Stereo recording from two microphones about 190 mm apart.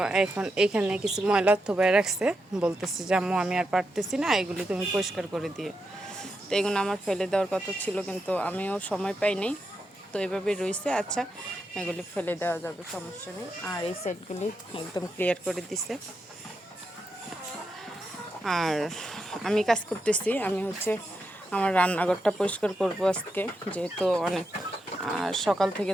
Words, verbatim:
এখন এখানে কিছু ময়লা থোবায় রাখছে, বলতেছে যে আম্মু আমি আর পারতেছি না, এগুলি তুমি পরিষ্কার করে দিয়ে। তো এগুলো আমার ফেলে দেওয়ার কথা ছিল, কিন্তু আমিও সময় পাই নাই, তো এভাবেই রয়েছে। আচ্ছা এগুলি ফেলে দেওয়া যাবে, সমস্যা নেই। আর এই সাইডগুলি একদম ক্লিয়ার করে দিছে। আর আমি কাজ করতেছি, আমি হচ্ছে আমার রান্নাঘরটা পরিষ্কার করব আজকে, যেহেতু অনেক সকাল থেকে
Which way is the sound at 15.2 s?
5° left (ahead or behind).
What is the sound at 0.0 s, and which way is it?
A woman's voice, 5° right (ahead or behind).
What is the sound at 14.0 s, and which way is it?
Speech, 40° left (ahead or behind).